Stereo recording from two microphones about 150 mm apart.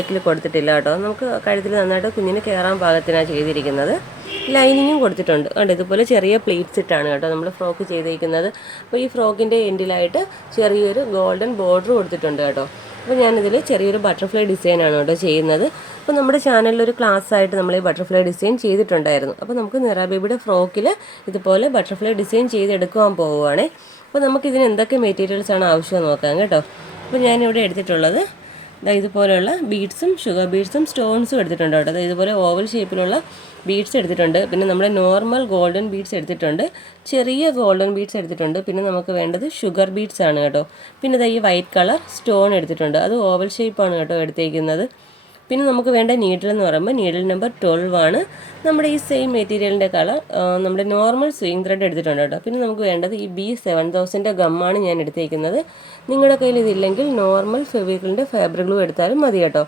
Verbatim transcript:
ബാക്കിൽ കൊടുത്തിട്ടില്ല കേട്ടോ. നമുക്ക് കഴുത്തിൽ നന്നായിട്ട് കുഞ്ഞിന് കയറാൻ പാകത്തിനാണ് ചെയ്തിരിക്കുന്നത്. ലൈനിങ്ങും കൊടുത്തിട്ടുണ്ട് കണ്ടോ. ഇതുപോലെ ചെറിയ പ്ലീറ്റ്സ് ഇട്ടാണ് കേട്ടോ നമ്മൾ ഫ്രോക്ക് ചെയ്തിരിക്കുന്നത്. അപ്പോൾ ഈ ഫ്രോക്കിൻ്റെ എൻഡിലായിട്ട് ചെറിയൊരു ഗോൾഡൻ ബോർഡർ കൊടുത്തിട്ടുണ്ട് കേട്ടോ. അപ്പോൾ ഞാനിതിൽ ചെറിയൊരു ബട്ടർഫ്ലൈ ഡിസൈനാണ് കേട്ടോ ചെയ്യുന്നത്. അപ്പോൾ നമ്മുടെ ചാനലിലൊരു ക്ലാസ്സായിട്ട് നമ്മൾ ഈ ബട്ടർഫ്ലൈ ഡിസൈൻ ചെയ്തിട്ടുണ്ടായിരുന്നു. അപ്പോൾ നമുക്ക് നിറ ബേബിയുടെ ഫ്രോക്കിൽ ഇതുപോലെ ബട്ടർഫ്ലൈ ഡിസൈൻ ചെയ്തെടുക്കുവാൻ പോവുകയാണേ. അപ്പോൾ നമുക്കിതിന് എന്തൊക്കെ മെറ്റീരിയൽസാണ് ആവശ്യം നോക്കാം കേട്ടോ. അപ്പോൾ ഞാനിവിടെ എടുത്തിട്ടുള്ളത് ഇതുപോലെയുള്ള ബീഡ്സും ഷുഗർ ബീഡ്സും സ്റ്റോൺസും എടുത്തിട്ടുണ്ട് കേട്ടോ. ഇതുപോലെ ഓവൽ ഷേപ്പിലുള്ള ബീഡ്സ് എടുത്തിട്ടുണ്ട്. പിന്നെ നമ്മുടെ നോർമൽ ഗോൾഡൻ ബീഡ്സ് എടുത്തിട്ടുണ്ട്. ചെറിയ ഗോൾഡൻ ബീഡ്സ് എടുത്തിട്ടുണ്ട്. പിന്നെ നമുക്ക് വേണ്ടത് ഷുഗർ ബീഡ്സ് ആണ് കേട്ടോ. പിന്നെ ഇതാ ഈ വൈറ്റ് കളർ സ്റ്റോൺ എടുത്തിട്ടുണ്ട്. അത് ഓവൽ ഷേപ്പാണ് കേട്ടോ എടുത്തേക്കുന്നത്. പിന്നെ നമുക്ക് വേണ്ട നീഡിൽ എന്ന് പറയുമ്പോൾ നീഡിൽ നമ്പർ ട്വൽവ് ആണ്. നമ്മുടെ ഈ സെയിം മെറ്റീരിയലിൻ്റെ കളർ നമ്മുടെ നോർമൽ സ്വിങ് ത്രെഡ് എടുത്തിട്ടുണ്ട് കേട്ടോ. പിന്നെ നമുക്ക് വേണ്ടത് ഈ ബി സെവൻ തൗസൻഡ് ഗമ്മാണ് ഞാൻ എടുത്തേക്കുന്നത്. നിങ്ങളുടെ കയ്യിൽ ഇതില്ലെങ്കിൽ നോർമൽ ഫെവിക്രിലിൻ്റെ ഫാബ്രിക് ഗ്ലൂ എടുത്താലും മതി കേട്ടോ.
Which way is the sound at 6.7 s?
15° left (ahead or behind).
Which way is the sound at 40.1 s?
40° left (ahead or behind).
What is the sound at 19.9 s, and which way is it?
Speech, 25° left (ahead or behind).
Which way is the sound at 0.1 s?
20° left (ahead or behind).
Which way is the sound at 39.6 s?
50° left (ahead or behind).